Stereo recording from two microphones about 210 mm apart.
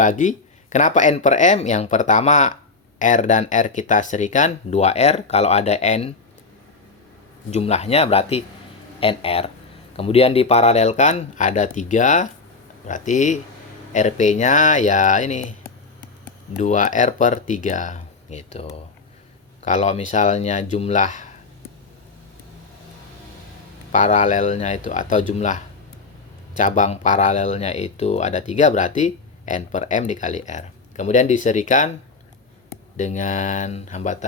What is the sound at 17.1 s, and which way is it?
Speech, 35° left (ahead or behind).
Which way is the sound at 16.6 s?
35° left (ahead or behind).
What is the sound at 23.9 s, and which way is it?
Speech, 35° left (ahead or behind).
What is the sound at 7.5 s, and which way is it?
Speech, 30° left (ahead or behind).